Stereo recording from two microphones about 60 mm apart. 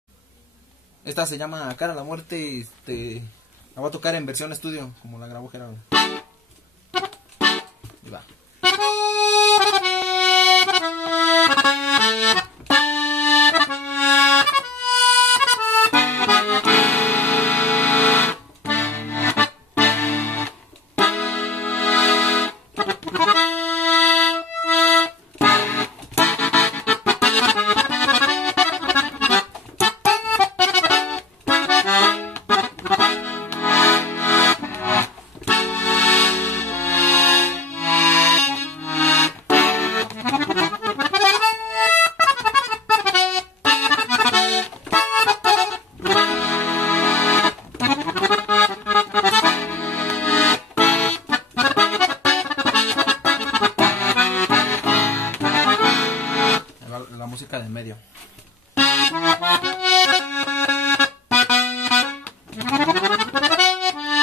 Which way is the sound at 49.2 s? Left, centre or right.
Left.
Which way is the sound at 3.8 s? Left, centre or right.
Left.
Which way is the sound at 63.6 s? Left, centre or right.
Left.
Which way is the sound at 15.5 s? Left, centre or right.
Left.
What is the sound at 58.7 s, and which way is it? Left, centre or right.
Accordion, left.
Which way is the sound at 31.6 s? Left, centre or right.
Left.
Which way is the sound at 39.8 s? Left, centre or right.
Left.